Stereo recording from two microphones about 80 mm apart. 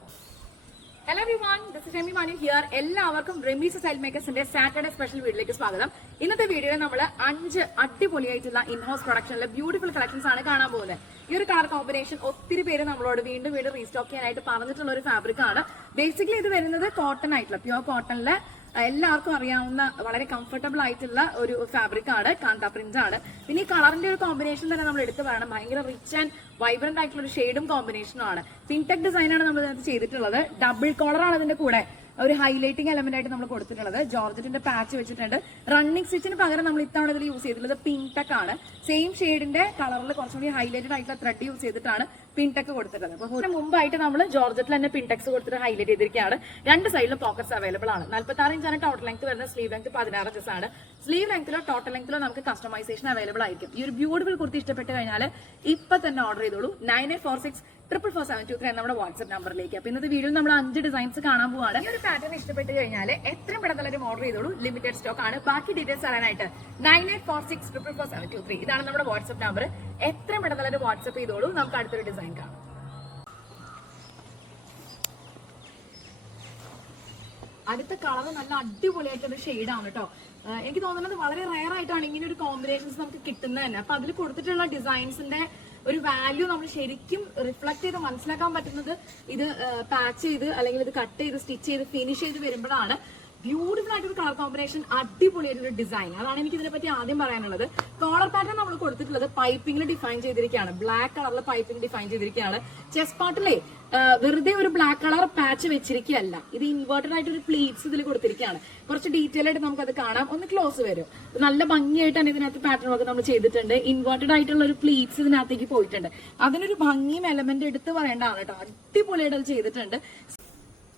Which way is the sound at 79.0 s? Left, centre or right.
Right.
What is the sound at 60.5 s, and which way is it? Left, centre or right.
A woman's voice, left.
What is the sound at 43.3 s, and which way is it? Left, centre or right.
A woman's voice, centre.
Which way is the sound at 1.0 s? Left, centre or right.
Left.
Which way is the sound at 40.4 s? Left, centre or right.
Left.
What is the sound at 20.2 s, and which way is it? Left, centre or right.
A man's voice, left.